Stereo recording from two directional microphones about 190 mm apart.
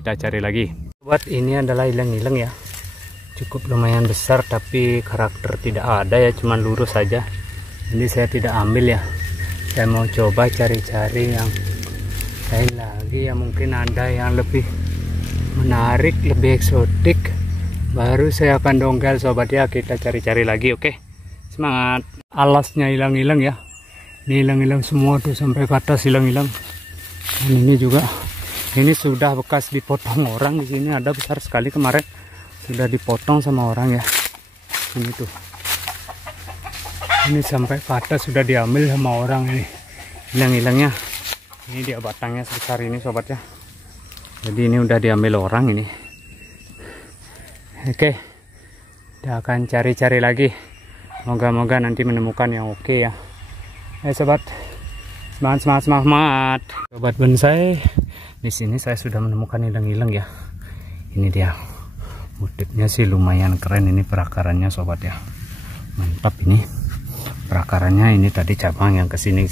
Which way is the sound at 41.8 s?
5° left (ahead or behind).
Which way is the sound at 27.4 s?
20° right (ahead or behind).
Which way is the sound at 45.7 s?
20° right (ahead or behind).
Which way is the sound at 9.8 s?
Centre (ahead or behind).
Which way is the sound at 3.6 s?
10° right (ahead or behind).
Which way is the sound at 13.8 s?
Centre (ahead or behind).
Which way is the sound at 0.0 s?
Centre (ahead or behind).